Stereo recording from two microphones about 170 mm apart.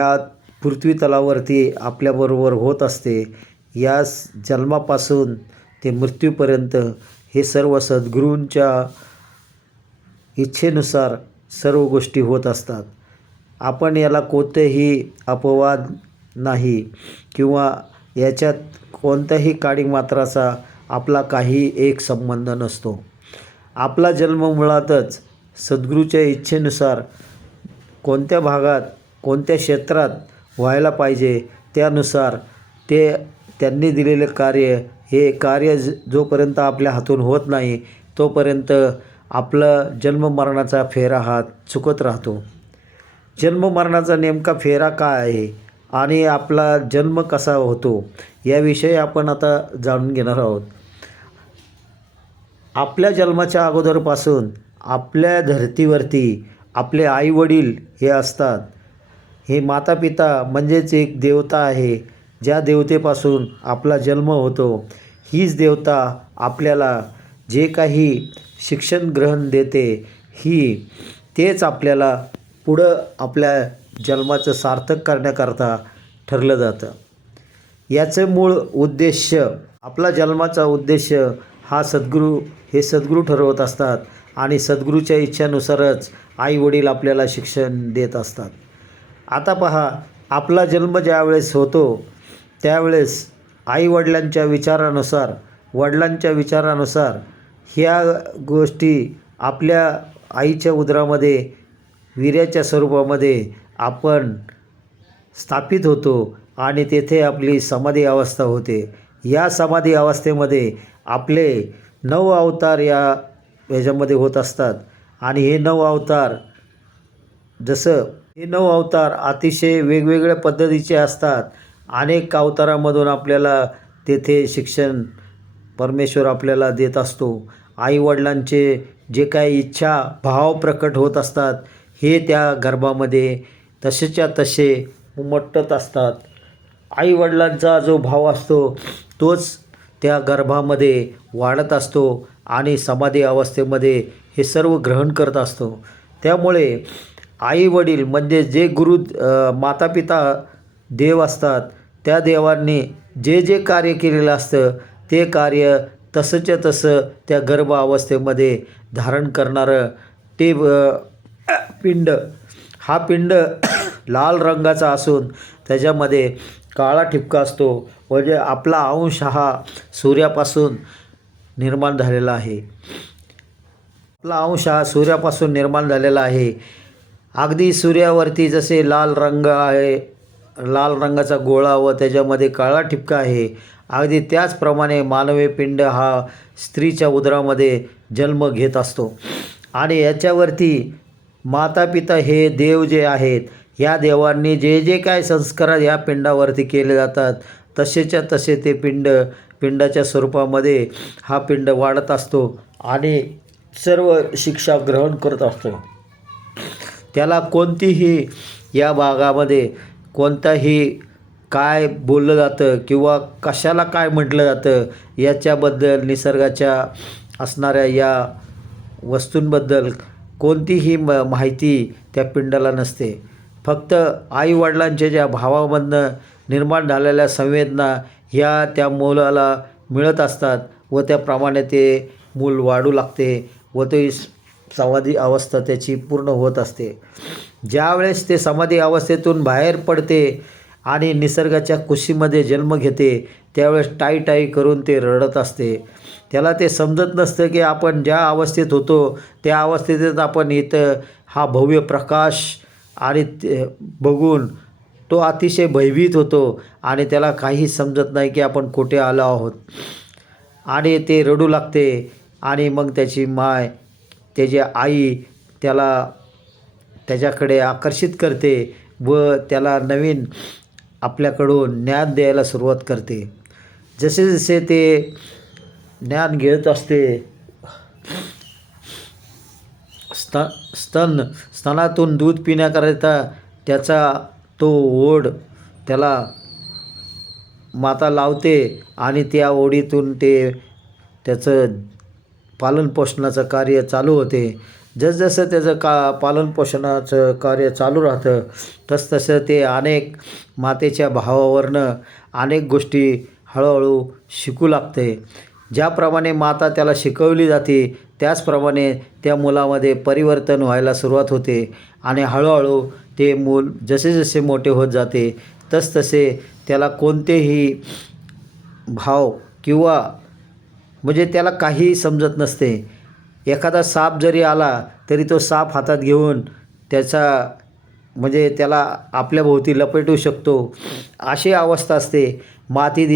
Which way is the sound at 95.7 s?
15° right (ahead or behind).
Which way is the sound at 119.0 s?
15° right (ahead or behind).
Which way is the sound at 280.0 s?
5° right (ahead or behind).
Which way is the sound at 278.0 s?
10° right (ahead or behind).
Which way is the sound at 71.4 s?
10° right (ahead or behind).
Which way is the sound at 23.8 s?
15° right (ahead or behind).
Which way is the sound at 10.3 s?
15° right (ahead or behind).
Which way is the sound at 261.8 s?
10° right (ahead or behind).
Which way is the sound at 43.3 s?
15° right (ahead or behind).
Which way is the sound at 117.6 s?
15° right (ahead or behind).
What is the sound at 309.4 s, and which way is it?
Speech, 10° right (ahead or behind).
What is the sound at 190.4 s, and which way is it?
Speech, 15° right (ahead or behind).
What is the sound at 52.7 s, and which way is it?
A man's voice, 15° right (ahead or behind).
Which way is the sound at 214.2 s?
10° right (ahead or behind).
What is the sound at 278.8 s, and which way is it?
Wheeze, centre (ahead or behind).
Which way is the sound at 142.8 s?
10° right (ahead or behind).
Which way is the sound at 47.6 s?
15° right (ahead or behind).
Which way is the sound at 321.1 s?
10° right (ahead or behind).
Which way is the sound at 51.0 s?
15° right (ahead or behind).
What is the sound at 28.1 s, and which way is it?
Speech, 15° right (ahead or behind).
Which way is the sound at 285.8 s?
10° right (ahead or behind).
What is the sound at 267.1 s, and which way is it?
Speech, 10° right (ahead or behind).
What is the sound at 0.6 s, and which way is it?
Speech, 15° right (ahead or behind).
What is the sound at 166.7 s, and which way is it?
A man's voice, 20° right (ahead or behind).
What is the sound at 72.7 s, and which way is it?
A man's voice, 25° right (ahead or behind).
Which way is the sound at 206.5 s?
10° right (ahead or behind).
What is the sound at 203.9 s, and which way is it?
Speech, 20° right (ahead or behind).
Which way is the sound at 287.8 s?
10° right (ahead or behind).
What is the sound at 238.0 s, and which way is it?
Speech, 15° right (ahead or behind).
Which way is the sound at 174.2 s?
15° right (ahead or behind).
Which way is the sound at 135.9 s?
10° right (ahead or behind).